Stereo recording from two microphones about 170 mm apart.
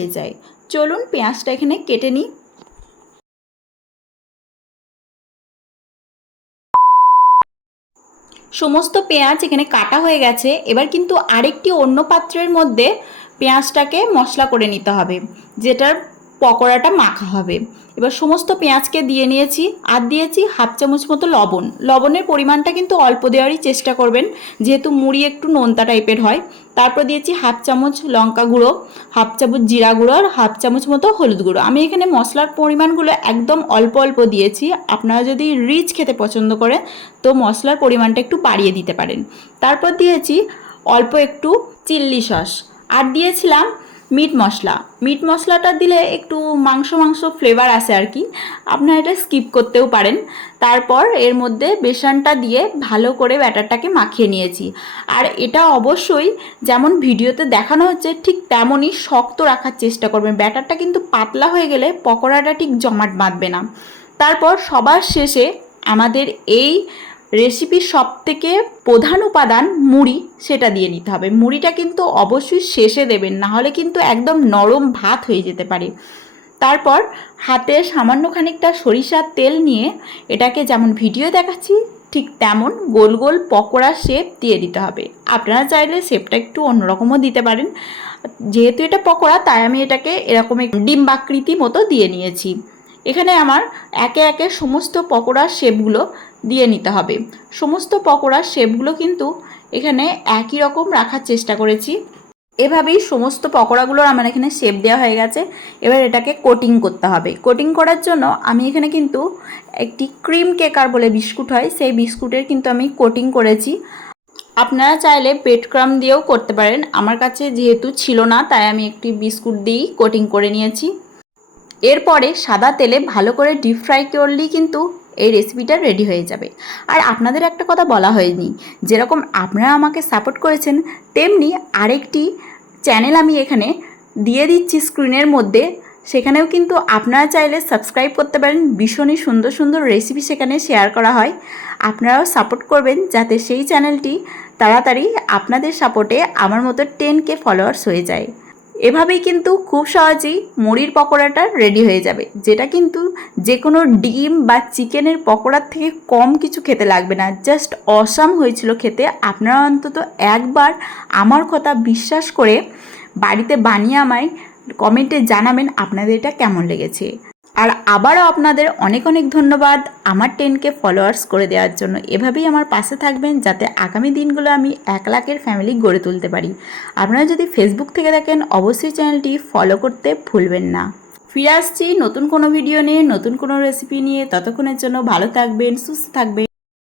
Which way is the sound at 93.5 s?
25° left (ahead or behind).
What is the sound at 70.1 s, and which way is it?
A woman's voice, 25° left (ahead or behind).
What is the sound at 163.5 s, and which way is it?
A woman's voice, 15° left (ahead or behind).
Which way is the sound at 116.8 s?
30° left (ahead or behind).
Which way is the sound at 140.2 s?
15° left (ahead or behind).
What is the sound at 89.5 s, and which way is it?
Speech, 20° left (ahead or behind).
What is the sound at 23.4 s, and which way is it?
A woman's voice, 45° left (ahead or behind).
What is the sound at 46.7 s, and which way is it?
A woman's voice, 35° left (ahead or behind).